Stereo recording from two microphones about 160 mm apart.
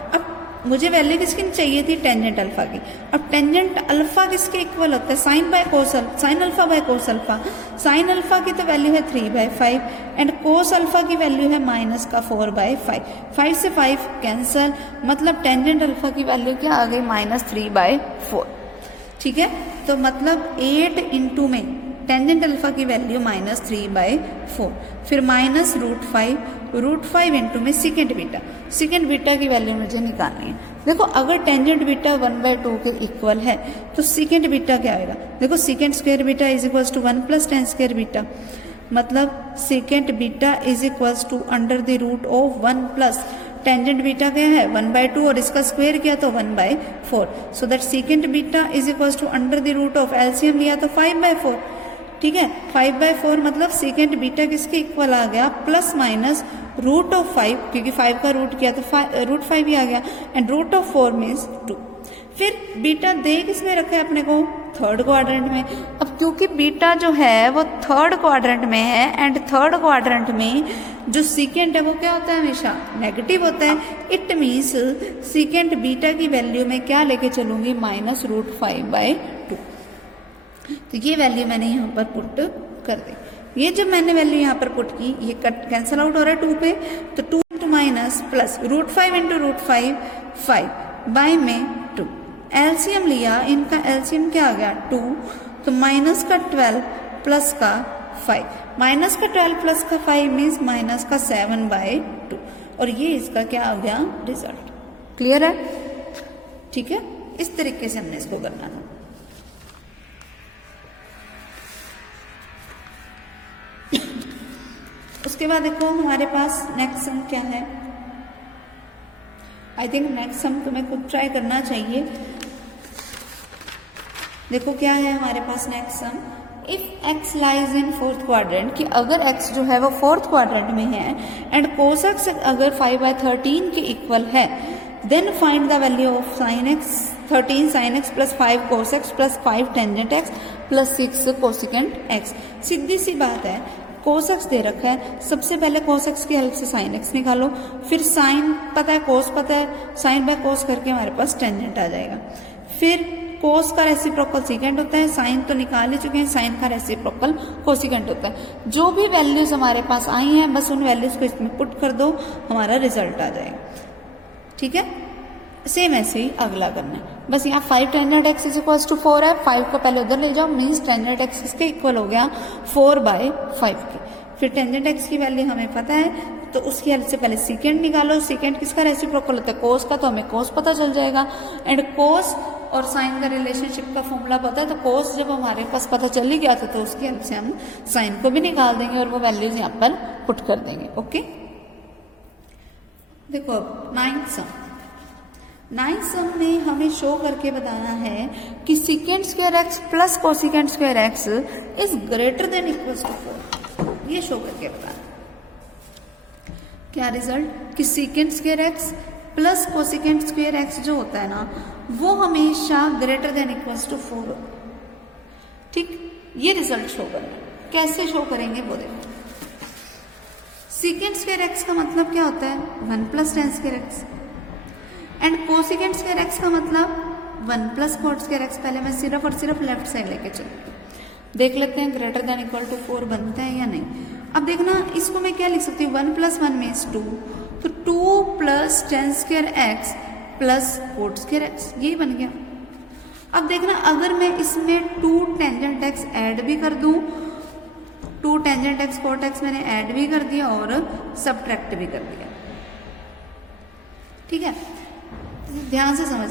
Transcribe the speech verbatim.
अब मुझे वैल्यू किसकी चाहिए थी, टेंजेंट अल्फा की। अब टेंजेंट अल्फा किसके इक्वल होता है, sign by cos, sine alpha by cos alpha. Sine alpha की तो वैल्यू है three by five and cos alpha की वैल्यू है माइनस का फोर बाय फाइव। फाइव से फाइव कैंसल, मतलब टेंजेंट अल्फा की वैल्यू क्या आ गई, माइनस थ्री बाय फोर। ठीक है, तो मतलब एट इंटू में टेंजेंट अल्फा की value minus three by four, फिर minus root five, root five into में सेकेंड बीटा, सेकेंड बीटा की वैल्यू मुझे निकालनी है। देखो अगर tangent beta one by two के इक्वल है तो सेकेंड बीटा क्या आएगा, देखो second square beta is equals to one plus ten square beta, मतलब second beta is equals to under the root of one plus tangent beta क्या है one by two और इसका स्क्वायर किया तो one by four, so that second beta is equals to under the root of LCM लिया तो five by four. ठीक है, फाइव बाय फोर मतलब सेकेंड बीटा किसके इक्वल आ गया, plus minus root of five, क्योंकि फाइव का रूट किया तो रूट फाइव ही आ गया, and root of four means to. फिर बीटा दे किसमें रखा है अपने को, थर्ड क्वाड्रेंट में। अब क्योंकि बीटा जो है वो थर्ड क्वाड्रेंट में है एंड थर्ड क्वाड्रेंट में जो सेकेंड है वो क्या होता है, हमेशा नेगेटिव होता है। इट मीन्स सेकेंड बीटा की वैल्यू में क्या लेके चलूंगी, minus root five by two. तो ये वैल्यू मैंने यहाँ पर पुट कर दी। ये जब मैंने वैल्यू यहाँ पर पुट की, ये कट कैंसिल आउट हो रहा है टू पे, तो two into minus plus root five into root five, five by में टू। एलसीएम लिया, इनका एलसीएम क्या आ गया टू, तो माइनस का ट्वेल्व प्लस का फाइव, माइनस का ट्वेल्व प्लस का फाइव मीन्स माइनस का सेवन बाय टू, और ये इसका क्या आ गया रिजल्ट। क्लियर है? ठीक है, इस तरीके से हमने इसको करना था। उसके बाद देखो हमारे पास नेक्स्ट सम क्या है। आई थिंक नेक्स्ट सम तुम्हें खुद ट्राई करना चाहिए। देखो क्या है हमारे पास next sum, if x lies in fourth quadrant, कि अगर x जो है वो फोर्थ क्वाड्रेंट में है एंड cos x अगर फाइव बाय थर्टीन के इक्वल है, then find the value of sine x, thirteen sign x plus five cos x plus five tangent x plus six cosecant x। सीधी सी बात है, cos x दे रखा है, सबसे पहले cos x की हेल्प से sin x निकालो, फिर sin पता है cos पता है, sin बाय cos करके हमारे पास टेंजेंट आ जाएगा। फिर cos का रेसिप्रोकल सेकेंड होता है, sin तो निकाल ही चुके हैं, sin का रेसिप्रोकल कोसिकेंट होता है। जो भी वैल्यूज हमारे पास आई हैं बस उन वैल्यूज को इसमें पुट कर दो, हमारा रिजल्ट आ जाएगा। ठीक है, सेम ऐसे ही अगला करना है। बस यहाँ five tangent x is equal to four है, फाइव को पहले उधर ले जाओ, मीन्स टेंजेंट एक्स इसके इक्वल हो गया फोर बाय फाइव की। फिर टेंजेंट एक्स की वैल्यू हमें पता है तो उसकी हेल्प से पहले सेकेंड निकालो, सेकेंड किसका रेसिप्रोकल होता है कोस का, तो हमें कोस पता चल जाएगा, एंड कोस और साइन का रिलेशनशिप का फॉर्मूला पता है, तो कोस जब हमारे पास पता चल ही गया था तो उसकी हेल्प से हम साइन को भी निकाल देंगे और वो वैल्यूज यहाँ पर पुट कर देंगे। ओके, देखो नाइन्थ सम, नाइन्थ सम में हमें शो करके बताना है कि second square x plus cosecant square x is greater than equal to four, ये शो करके बताना। क्या रिजल्ट, कि second square x plus cosecant square x जो होता है ना वो हमेशा greater than equal to four होता है। ठीक, ये रिजल्ट शो करना, कैसे शो करेंगे वो देखो। सेकेंड स्क्वायर एक्स का मतलब क्या होता है, one plus ten square x, and cosecant square x का मतलब one plus cot square x. पहले मैं सिर्फ और सिर्फ लेफ्ट साइड लेके चलूँ, देख लेते हैं greater than equal to four बनता है या नहीं। अब देखना इसको मैं क्या लिख सकती हूँ, one plus one means to, तो two plus ten square x plus cot square x, यही बन गया। अब देखना अगर मैं इसमें टू टेंजेंट एक्स ऐड भी कर दूं, to tangent x cot x मैंने ऐड भी कर दिया और सब्ट्रैक्ट भी कर दिया। ठीक है, ध्यान से समझ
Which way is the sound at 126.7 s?
30° right (ahead or behind).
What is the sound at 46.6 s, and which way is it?
A woman's voice, 55° right (ahead or behind).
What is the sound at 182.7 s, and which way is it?
A woman's voice, 75° right (ahead or behind).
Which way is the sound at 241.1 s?
60° right (ahead or behind).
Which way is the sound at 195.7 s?
55° right (ahead or behind).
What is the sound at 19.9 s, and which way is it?
A woman's voice, 55° right (ahead or behind).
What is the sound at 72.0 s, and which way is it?
A woman's voice, 65° right (ahead or behind).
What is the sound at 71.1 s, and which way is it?
A woman's voice, 50° right (ahead or behind).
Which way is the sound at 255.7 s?
50° right (ahead or behind).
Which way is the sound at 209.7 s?
75° right (ahead or behind).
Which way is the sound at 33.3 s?
45° right (ahead or behind).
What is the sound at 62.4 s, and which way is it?
A woman's voice, 45° right (ahead or behind).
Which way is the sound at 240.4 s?
60° right (ahead or behind).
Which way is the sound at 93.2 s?
65° right (ahead or behind).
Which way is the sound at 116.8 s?
40° right (ahead or behind).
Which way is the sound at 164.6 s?
55° right (ahead or behind).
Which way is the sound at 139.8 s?
40° right (ahead or behind).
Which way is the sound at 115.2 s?
45° right (ahead or behind).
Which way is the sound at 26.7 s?
80° right.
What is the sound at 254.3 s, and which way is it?
A woman's voice, 55° right (ahead or behind).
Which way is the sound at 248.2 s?
65° right (ahead or behind).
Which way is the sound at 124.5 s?
50° right (ahead or behind).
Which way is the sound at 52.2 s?
40° right (ahead or behind).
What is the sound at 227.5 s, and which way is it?
A woman's voice, 70° right (ahead or behind).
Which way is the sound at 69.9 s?
10° right (ahead or behind).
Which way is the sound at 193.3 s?
55° right (ahead or behind).